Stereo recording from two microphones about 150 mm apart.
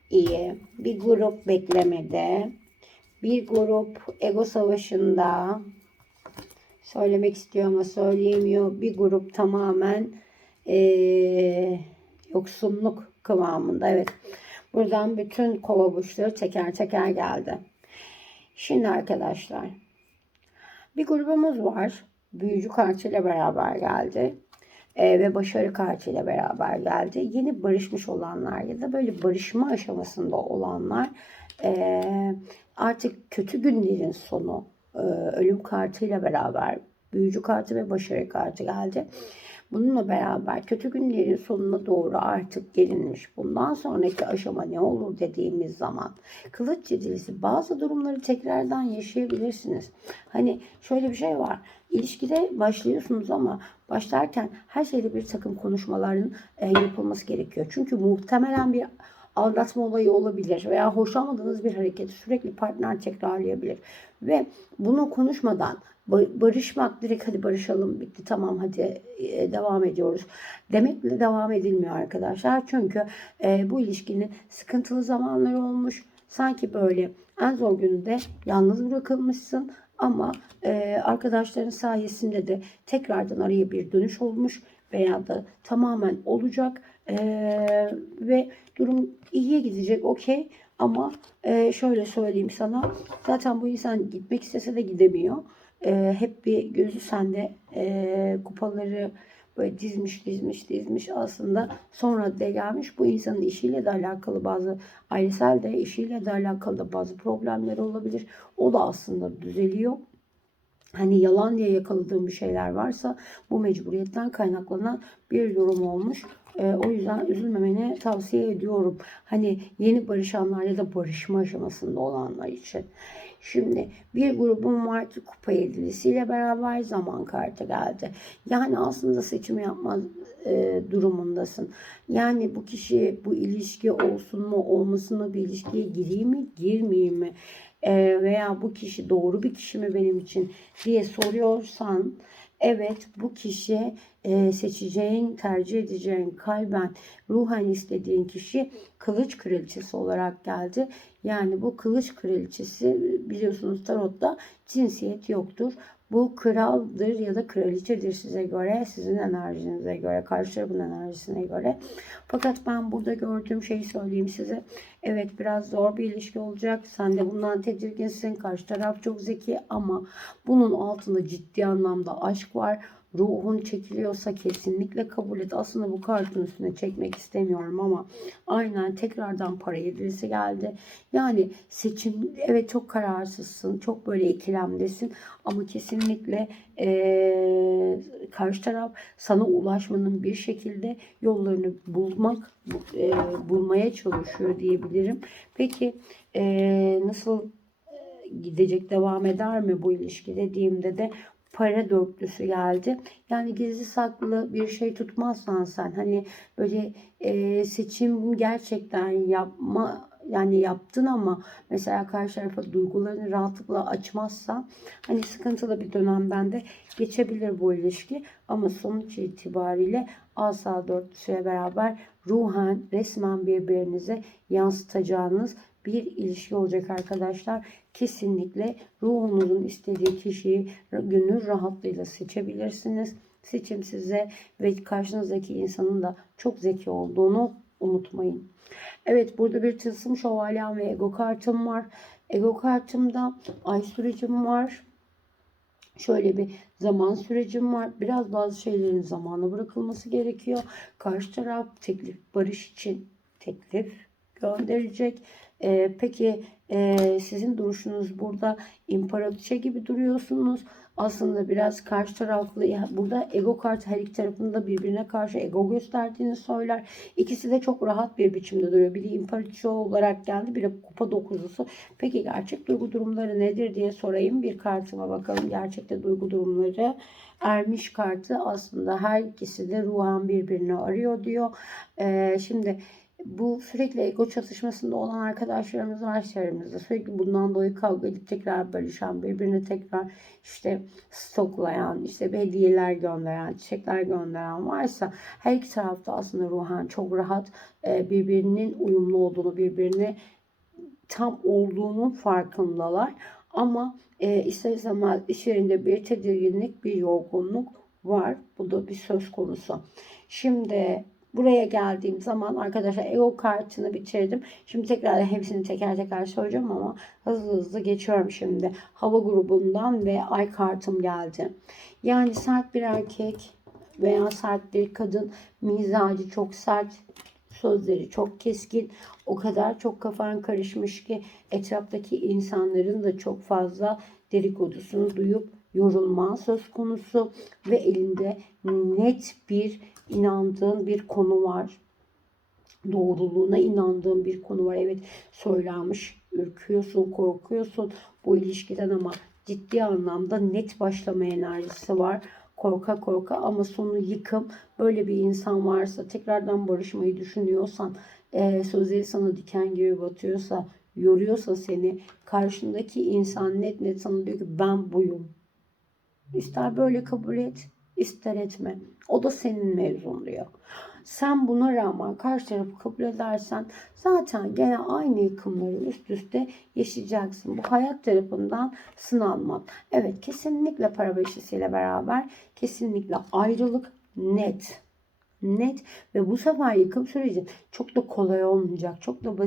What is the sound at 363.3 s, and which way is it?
Speech, 20° right (ahead or behind).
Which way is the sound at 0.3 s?
15° right (ahead or behind).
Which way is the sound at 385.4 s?
Centre (ahead or behind).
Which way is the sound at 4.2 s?
15° right (ahead or behind).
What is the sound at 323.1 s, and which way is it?
Speech, centre (ahead or behind).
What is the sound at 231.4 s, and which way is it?
Speech, 15° right (ahead or behind).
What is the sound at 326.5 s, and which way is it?
Speech, 15° right (ahead or behind).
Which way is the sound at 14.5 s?
10° right (ahead or behind).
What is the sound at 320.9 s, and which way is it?
Speech, 15° right (ahead or behind).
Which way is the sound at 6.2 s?
15° right (ahead or behind).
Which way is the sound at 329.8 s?
Centre (ahead or behind).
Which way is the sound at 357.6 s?
Centre (ahead or behind).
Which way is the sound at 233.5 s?
10° right (ahead or behind).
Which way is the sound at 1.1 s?
10° right (ahead or behind).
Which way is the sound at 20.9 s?
5° left (ahead or behind).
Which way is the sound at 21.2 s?
15° right (ahead or behind).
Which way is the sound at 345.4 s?
10° right (ahead or behind).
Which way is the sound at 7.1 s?
20° right (ahead or behind).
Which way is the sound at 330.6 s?
Centre (ahead or behind).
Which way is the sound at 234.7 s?
10° left (ahead or behind).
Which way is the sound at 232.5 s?
10° left (ahead or behind).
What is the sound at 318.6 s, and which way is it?
A woman's voice, 15° right (ahead or behind).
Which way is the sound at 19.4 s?
10° right (ahead or behind).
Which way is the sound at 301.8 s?
10° right (ahead or behind).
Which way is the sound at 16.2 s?
10° right (ahead or behind).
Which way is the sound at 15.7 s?
5° left (ahead or behind).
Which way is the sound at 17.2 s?
10° right (ahead or behind).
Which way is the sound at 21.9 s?
15° right (ahead or behind).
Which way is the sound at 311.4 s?
15° right (ahead or behind).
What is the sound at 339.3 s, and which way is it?
Speech, 20° right (ahead or behind).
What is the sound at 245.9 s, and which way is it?
Speech, 20° right (ahead or behind).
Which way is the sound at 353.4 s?
15° right (ahead or behind).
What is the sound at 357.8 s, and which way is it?
Speech, 15° right (ahead or behind).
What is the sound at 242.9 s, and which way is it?
Speech, 10° right (ahead or behind).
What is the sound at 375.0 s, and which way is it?
Speech, 5° left (ahead or behind).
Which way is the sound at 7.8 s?
Centre (ahead or behind).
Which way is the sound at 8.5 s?
15° right (ahead or behind).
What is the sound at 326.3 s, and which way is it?
Speech, centre (ahead or behind).